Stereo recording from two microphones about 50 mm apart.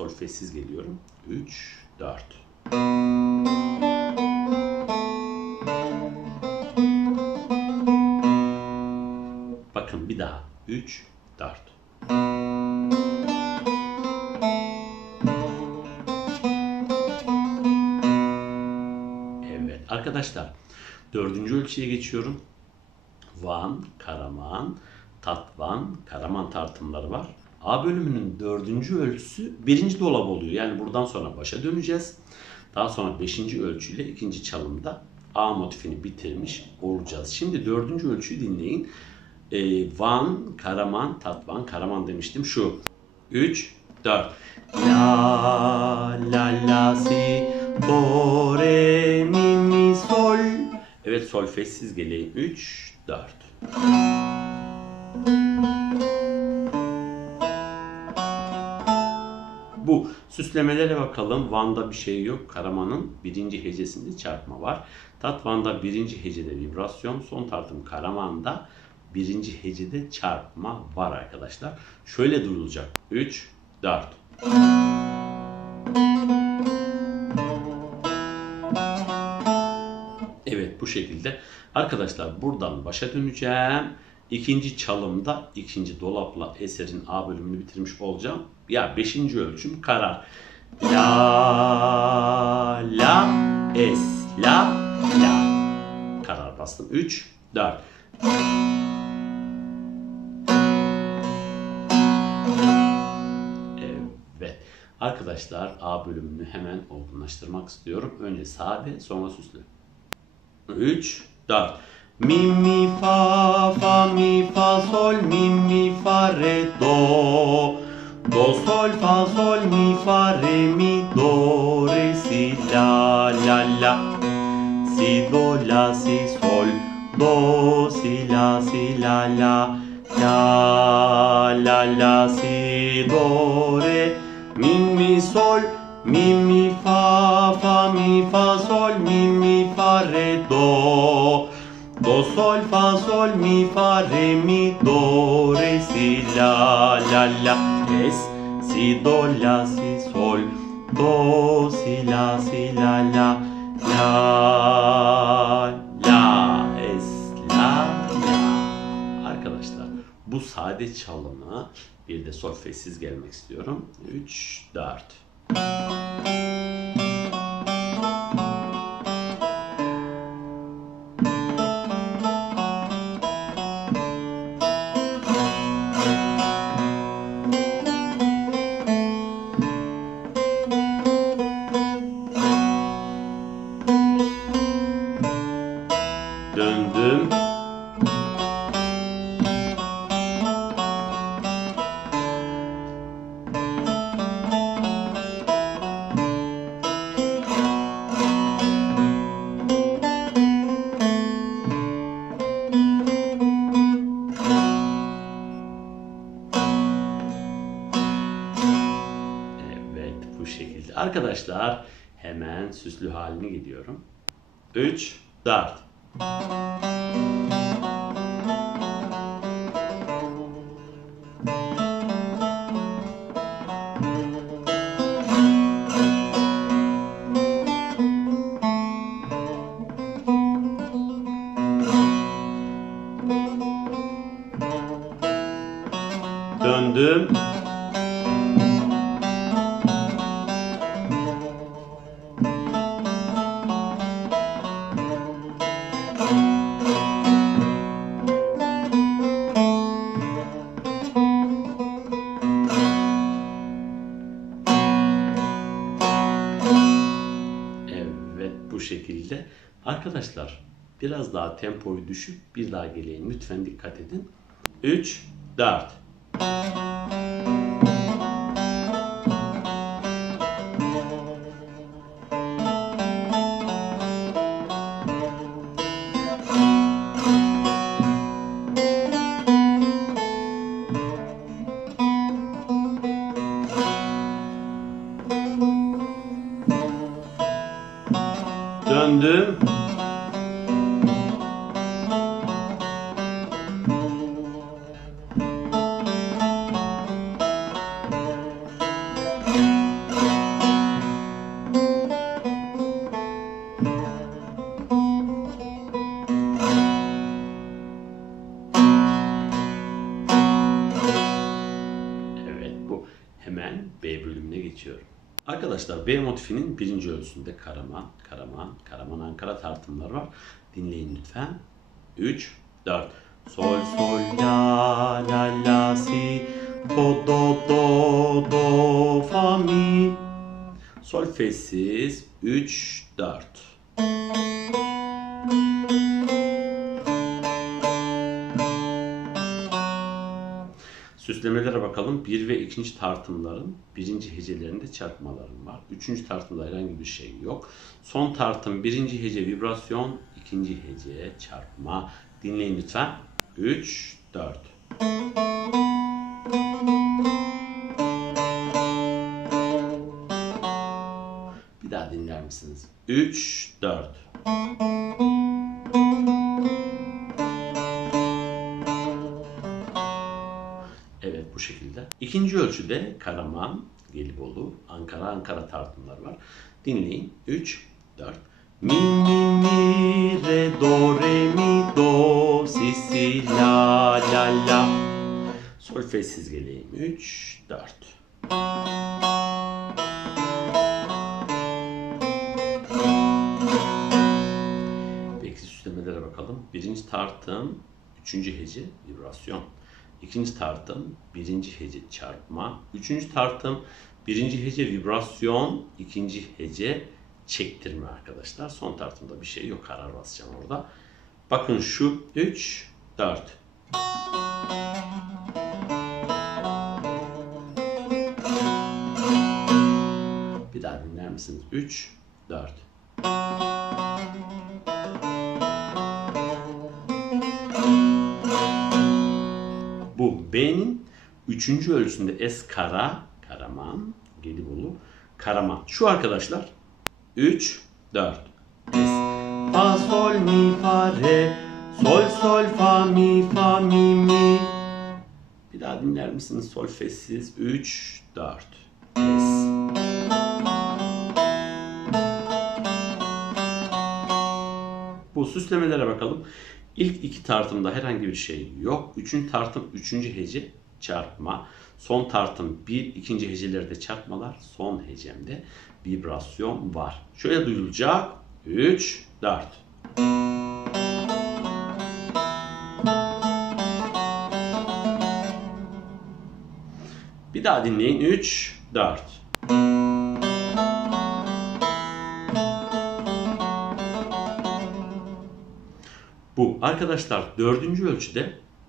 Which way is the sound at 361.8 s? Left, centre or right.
Centre.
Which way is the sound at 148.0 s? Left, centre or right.
Centre.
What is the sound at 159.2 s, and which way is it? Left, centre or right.
Music, centre.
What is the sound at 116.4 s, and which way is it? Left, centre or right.
Music, centre.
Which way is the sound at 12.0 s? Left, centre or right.
Centre.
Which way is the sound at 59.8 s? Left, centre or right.
Centre.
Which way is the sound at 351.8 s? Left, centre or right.
Centre.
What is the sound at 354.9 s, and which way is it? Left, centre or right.
Music, centre.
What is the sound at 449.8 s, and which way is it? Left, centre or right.
Music, centre.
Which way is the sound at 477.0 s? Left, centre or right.
Centre.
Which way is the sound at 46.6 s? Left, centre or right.
Centre.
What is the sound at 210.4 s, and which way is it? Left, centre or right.
Speech, centre.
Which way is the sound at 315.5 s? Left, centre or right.
Centre.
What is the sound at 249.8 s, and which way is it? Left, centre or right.
Music, right.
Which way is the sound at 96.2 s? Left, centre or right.
Centre.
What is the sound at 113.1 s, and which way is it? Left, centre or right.
Speech, centre.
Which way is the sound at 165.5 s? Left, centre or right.
Centre.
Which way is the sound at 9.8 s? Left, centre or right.
Centre.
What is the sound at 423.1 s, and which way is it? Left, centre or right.
Music, centre.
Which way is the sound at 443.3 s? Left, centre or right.
Centre.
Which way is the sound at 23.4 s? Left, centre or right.
Centre.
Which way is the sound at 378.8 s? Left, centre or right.
Centre.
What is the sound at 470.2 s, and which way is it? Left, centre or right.
Music, centre.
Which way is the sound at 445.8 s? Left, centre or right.
Centre.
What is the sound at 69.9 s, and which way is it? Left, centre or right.
Speech, centre.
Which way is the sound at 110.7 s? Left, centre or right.
Centre.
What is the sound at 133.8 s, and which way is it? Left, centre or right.
Music, centre.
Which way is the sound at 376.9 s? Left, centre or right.
Centre.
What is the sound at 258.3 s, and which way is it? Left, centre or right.
Speech, centre.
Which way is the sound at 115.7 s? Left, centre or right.
Centre.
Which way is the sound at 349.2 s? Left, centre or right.
Centre.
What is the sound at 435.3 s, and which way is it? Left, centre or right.
Speech, centre.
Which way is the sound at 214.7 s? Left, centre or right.
Centre.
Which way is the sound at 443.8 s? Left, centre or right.
Centre.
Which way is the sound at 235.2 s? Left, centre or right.
Centre.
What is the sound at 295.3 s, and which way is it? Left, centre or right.
Music, centre.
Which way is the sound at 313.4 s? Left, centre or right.
Centre.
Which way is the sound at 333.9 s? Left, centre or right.
Centre.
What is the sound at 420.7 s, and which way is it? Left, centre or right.
Speech, centre.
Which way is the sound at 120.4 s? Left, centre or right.
Centre.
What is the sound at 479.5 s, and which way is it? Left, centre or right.
Music, centre.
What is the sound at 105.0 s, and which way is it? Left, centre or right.
Speech, centre.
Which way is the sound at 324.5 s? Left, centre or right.
Centre.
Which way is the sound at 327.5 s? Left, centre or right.
Centre.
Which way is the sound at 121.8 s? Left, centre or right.
Centre.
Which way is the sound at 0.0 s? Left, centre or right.
Centre.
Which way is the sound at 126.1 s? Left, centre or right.
Centre.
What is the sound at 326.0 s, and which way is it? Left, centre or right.
Music, centre.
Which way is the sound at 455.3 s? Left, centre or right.
Centre.